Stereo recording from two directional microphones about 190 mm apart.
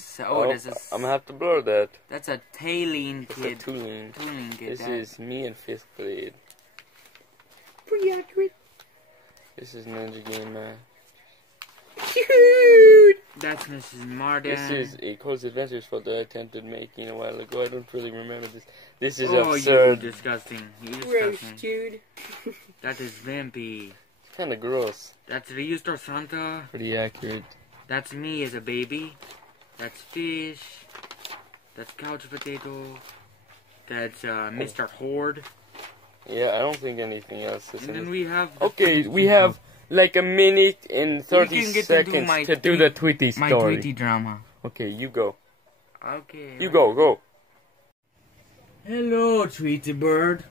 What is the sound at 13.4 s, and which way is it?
Speech, 55° left (ahead or behind).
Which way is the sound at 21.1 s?
55° right (ahead or behind).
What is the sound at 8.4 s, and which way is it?
Speech, 65° right (ahead or behind).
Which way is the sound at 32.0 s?
55° left (ahead or behind).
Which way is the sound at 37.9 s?
55° left (ahead or behind).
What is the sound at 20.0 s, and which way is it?
Speech, 55° left (ahead or behind).